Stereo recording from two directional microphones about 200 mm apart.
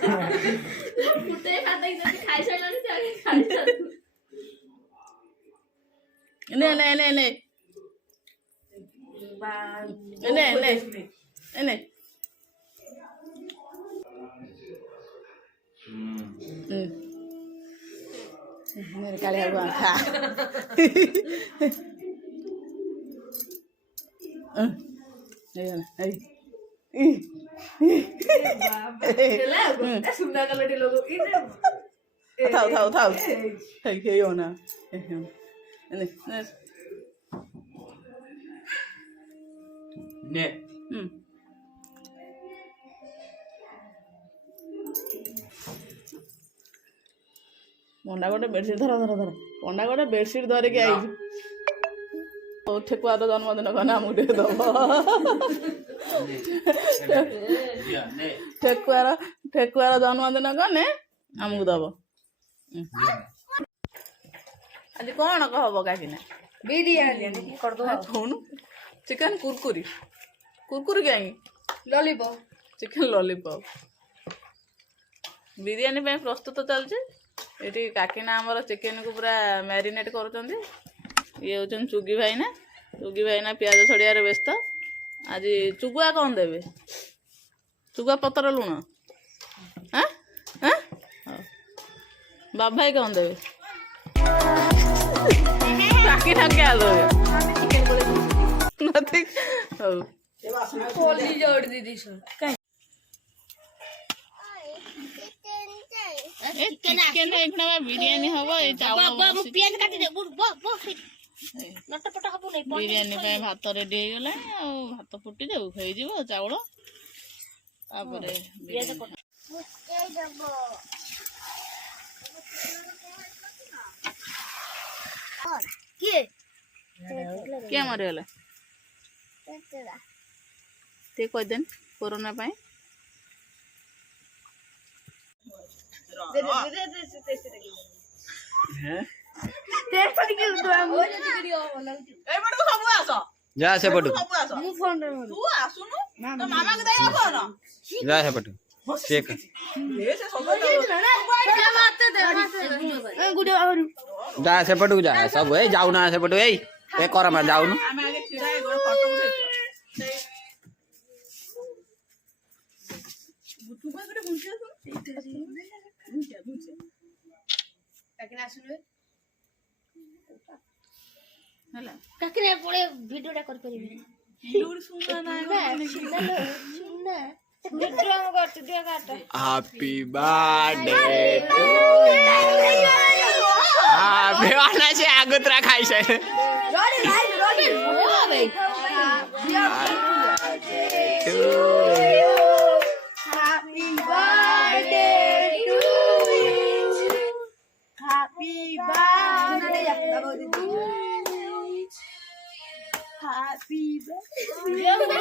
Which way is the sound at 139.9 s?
5° right (ahead or behind).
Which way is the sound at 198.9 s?
15° left (ahead or behind).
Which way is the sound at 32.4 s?
20° right (ahead or behind).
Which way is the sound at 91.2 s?
40° left (ahead or behind).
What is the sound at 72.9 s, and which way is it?
Speech, 15° left (ahead or behind).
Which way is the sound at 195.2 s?
15° left (ahead or behind).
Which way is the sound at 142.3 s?
5° left (ahead or behind).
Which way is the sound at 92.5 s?
30° left (ahead or behind).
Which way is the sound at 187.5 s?
35° right (ahead or behind).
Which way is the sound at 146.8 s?
10° right (ahead or behind).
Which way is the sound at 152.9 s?
45° right (ahead or behind).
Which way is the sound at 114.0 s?
35° left (ahead or behind).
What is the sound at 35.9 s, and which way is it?
A woman's voice, 20° right (ahead or behind).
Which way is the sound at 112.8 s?
30° left (ahead or behind).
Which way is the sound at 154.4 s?
10° right (ahead or behind).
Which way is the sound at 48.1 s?
35° right (ahead or behind).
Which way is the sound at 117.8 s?
30° left (ahead or behind).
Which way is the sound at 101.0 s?
55° left (ahead or behind).